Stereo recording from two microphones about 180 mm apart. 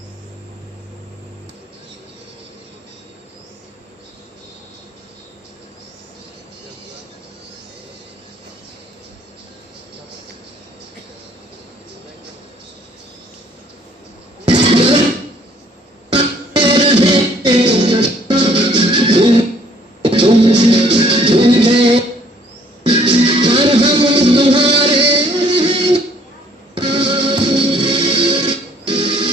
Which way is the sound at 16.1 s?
30° right (ahead or behind).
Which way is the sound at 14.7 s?
30° right (ahead or behind).